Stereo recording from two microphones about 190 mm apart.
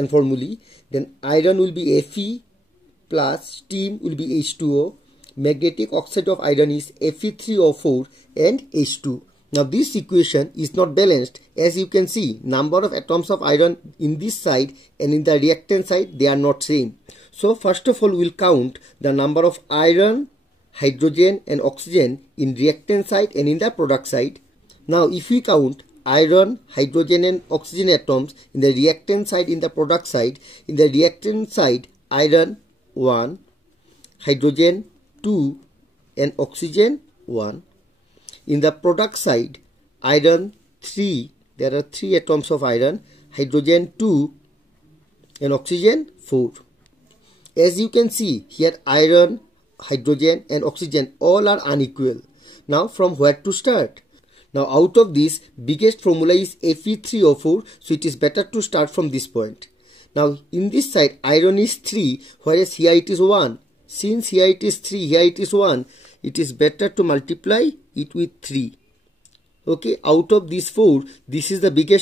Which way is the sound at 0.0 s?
30° left (ahead or behind).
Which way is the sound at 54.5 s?
30° left (ahead or behind).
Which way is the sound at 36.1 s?
35° left (ahead or behind).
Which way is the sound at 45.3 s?
30° left (ahead or behind).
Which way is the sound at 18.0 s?
35° left (ahead or behind).